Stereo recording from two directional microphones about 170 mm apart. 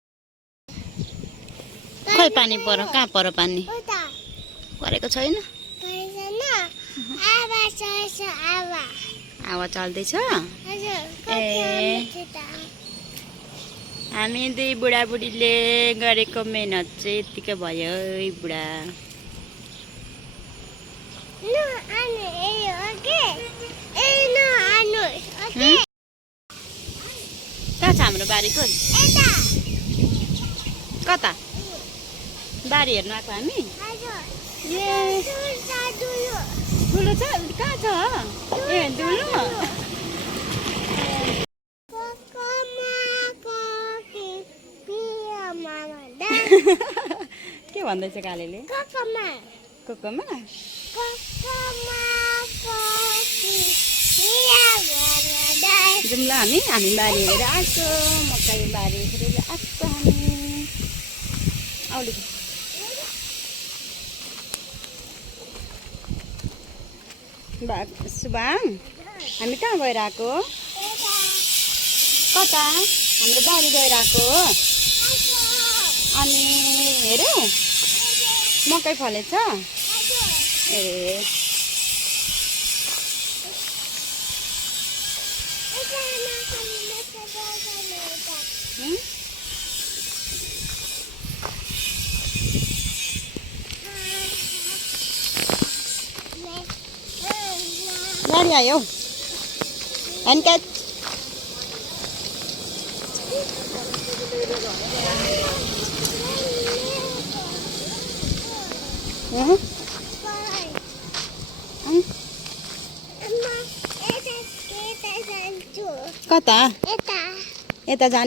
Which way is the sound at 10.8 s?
20° left (ahead or behind).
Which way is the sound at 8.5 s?
40° left (ahead or behind).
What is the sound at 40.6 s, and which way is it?
Boat, 45° right (ahead or behind).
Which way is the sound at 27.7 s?
5° right (ahead or behind).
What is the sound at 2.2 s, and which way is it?
A child's voice, 35° left (ahead or behind).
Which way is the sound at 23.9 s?
15° left (ahead or behind).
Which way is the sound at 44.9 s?
15° left (ahead or behind).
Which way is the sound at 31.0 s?
5° right (ahead or behind).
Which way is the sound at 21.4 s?
10° left (ahead or behind).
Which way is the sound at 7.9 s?
50° left (ahead or behind).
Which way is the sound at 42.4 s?
40° left (ahead or behind).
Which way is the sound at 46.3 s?
10° right (ahead or behind).